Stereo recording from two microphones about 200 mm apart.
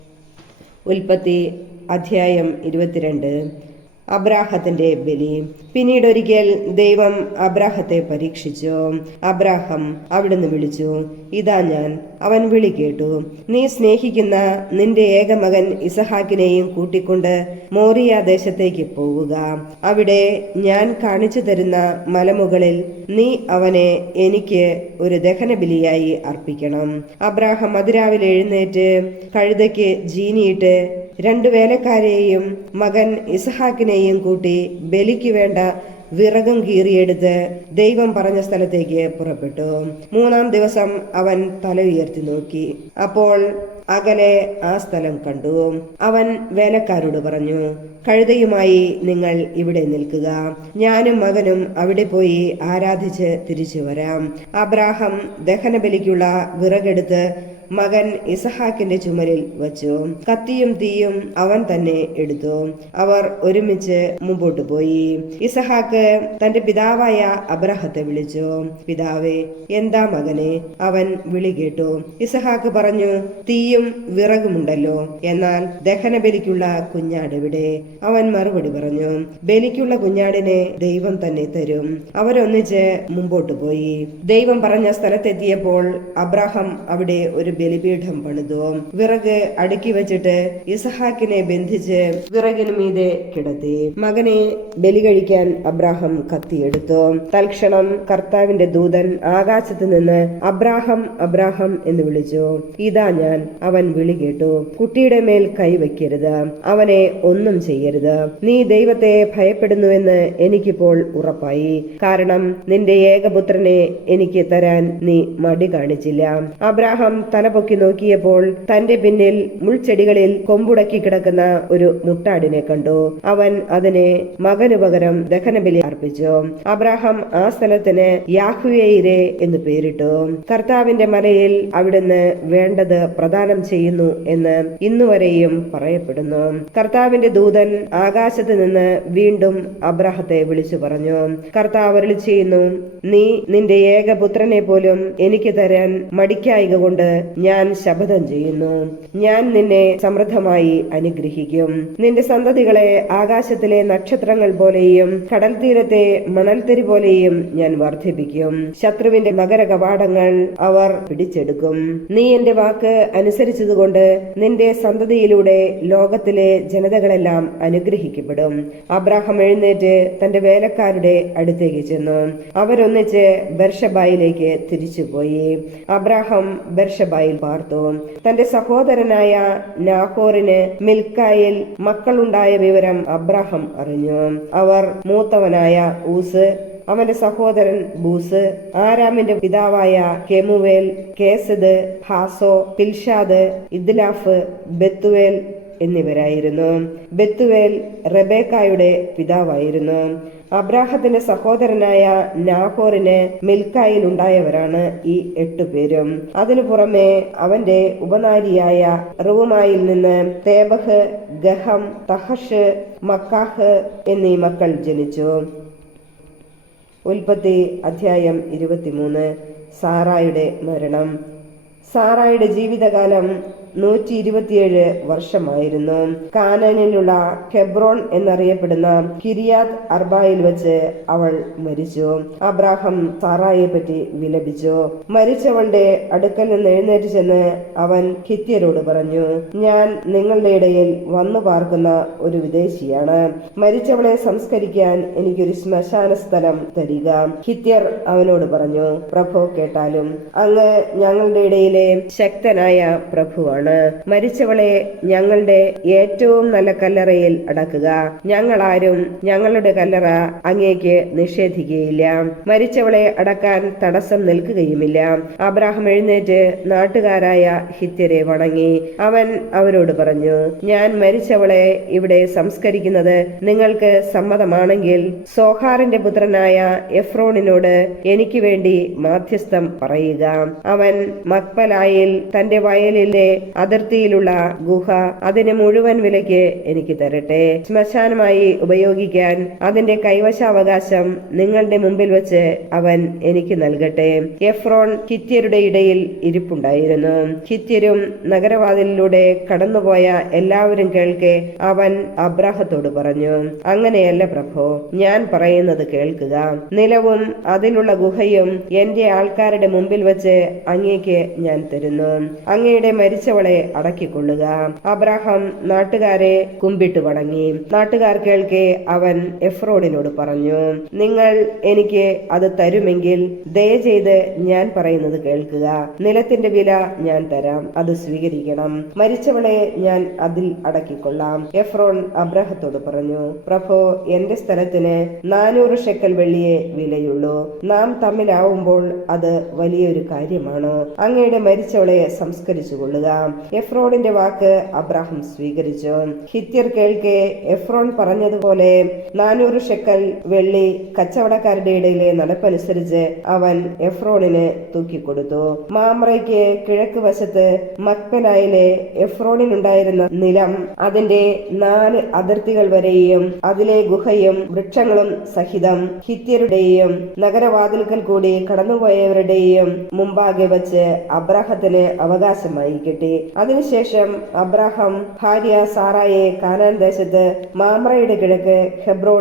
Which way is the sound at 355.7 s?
40° right (ahead or behind).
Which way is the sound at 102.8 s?
40° right (ahead or behind).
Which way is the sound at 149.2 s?
45° right (ahead or behind).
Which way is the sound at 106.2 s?
45° right (ahead or behind).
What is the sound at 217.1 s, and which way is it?
Speech, 35° right (ahead or behind).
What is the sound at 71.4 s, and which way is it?
A man's voice, 45° right (ahead or behind).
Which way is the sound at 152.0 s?
50° right (ahead or behind).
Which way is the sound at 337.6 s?
45° right (ahead or behind).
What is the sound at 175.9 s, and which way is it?
Speech, 45° right (ahead or behind).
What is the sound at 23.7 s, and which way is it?
Speech, 40° right (ahead or behind).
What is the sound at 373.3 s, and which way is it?
A woman's voice, 40° right (ahead or behind).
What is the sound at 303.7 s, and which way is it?
A man's voice, 45° right (ahead or behind).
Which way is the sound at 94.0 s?
45° right (ahead or behind).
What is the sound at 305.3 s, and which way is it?
A man's voice, 45° right (ahead or behind).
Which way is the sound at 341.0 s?
45° right (ahead or behind).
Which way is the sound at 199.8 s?
35° right (ahead or behind).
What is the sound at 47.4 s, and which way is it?
A woman's voice, 40° right (ahead or behind).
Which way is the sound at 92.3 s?
25° right (ahead or behind).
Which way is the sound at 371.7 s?
40° right (ahead or behind).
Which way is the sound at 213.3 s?
40° right (ahead or behind).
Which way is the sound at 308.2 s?
45° right (ahead or behind).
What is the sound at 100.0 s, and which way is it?
Mantra, 45° right (ahead or behind).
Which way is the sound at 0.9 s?
35° right (ahead or behind).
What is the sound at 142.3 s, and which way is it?
Speech, 45° right (ahead or behind).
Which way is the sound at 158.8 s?
45° right (ahead or behind).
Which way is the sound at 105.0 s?
40° right (ahead or behind).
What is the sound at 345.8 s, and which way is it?
A woman's voice, 45° right (ahead or behind).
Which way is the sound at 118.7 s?
45° right (ahead or behind).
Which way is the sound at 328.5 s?
35° right (ahead or behind).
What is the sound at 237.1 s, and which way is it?
A man's voice, 40° right (ahead or behind).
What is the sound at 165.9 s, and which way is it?
Speech, 50° right (ahead or behind).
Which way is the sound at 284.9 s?
40° right (ahead or behind).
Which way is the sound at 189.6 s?
45° right (ahead or behind).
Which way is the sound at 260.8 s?
45° right (ahead or behind).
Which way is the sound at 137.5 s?
50° right (ahead or behind).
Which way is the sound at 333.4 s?
45° right (ahead or behind).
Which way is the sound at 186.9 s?
50° right (ahead or behind).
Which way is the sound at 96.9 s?
35° right (ahead or behind).